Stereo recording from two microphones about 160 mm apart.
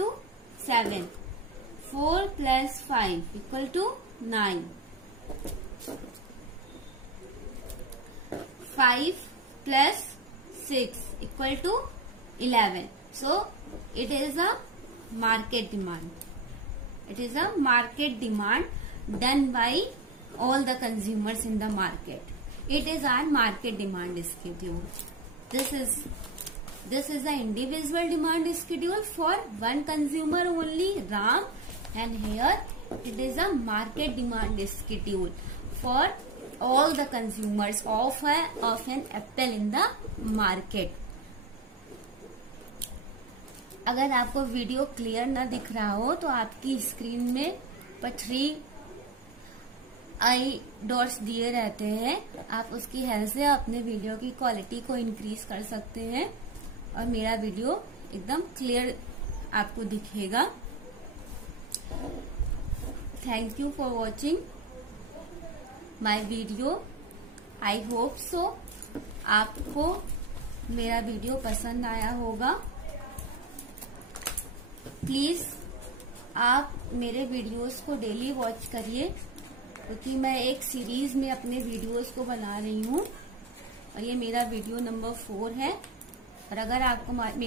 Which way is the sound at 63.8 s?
60° right (ahead or behind).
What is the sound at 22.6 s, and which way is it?
A woman's voice, 60° right (ahead or behind).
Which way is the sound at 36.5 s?
55° right (ahead or behind).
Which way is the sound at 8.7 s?
50° right (ahead or behind).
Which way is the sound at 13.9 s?
50° right (ahead or behind).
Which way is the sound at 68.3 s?
55° right (ahead or behind).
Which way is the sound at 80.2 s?
55° right (ahead or behind).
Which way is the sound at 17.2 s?
50° right (ahead or behind).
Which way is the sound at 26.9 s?
50° right (ahead or behind).